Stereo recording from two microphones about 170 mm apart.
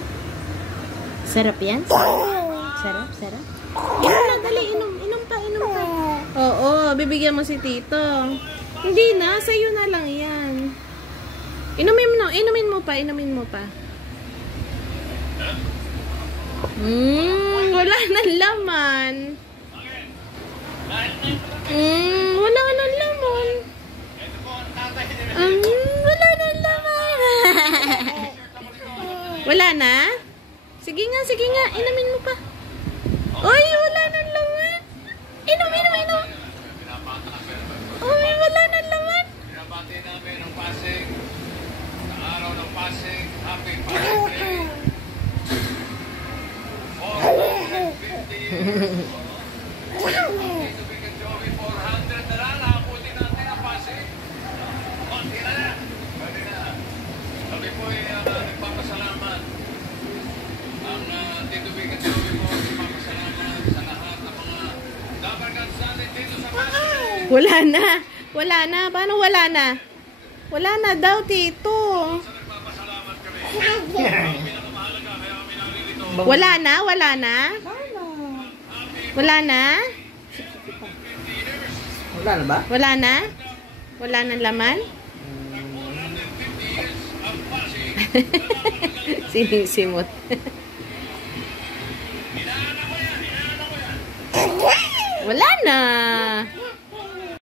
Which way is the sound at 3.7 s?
15° right (ahead or behind).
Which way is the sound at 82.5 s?
20° right (ahead or behind).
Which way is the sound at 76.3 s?
20° right (ahead or behind).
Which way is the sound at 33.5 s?
30° right (ahead or behind).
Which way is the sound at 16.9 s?
30° right (ahead or behind).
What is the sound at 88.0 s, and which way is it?
Speech, 15° right (ahead or behind).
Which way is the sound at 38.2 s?
35° right (ahead or behind).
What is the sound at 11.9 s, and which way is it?
A woman's voice, 30° right (ahead or behind).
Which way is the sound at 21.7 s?
25° right (ahead or behind).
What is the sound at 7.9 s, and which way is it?
A woman's voice, 30° right (ahead or behind).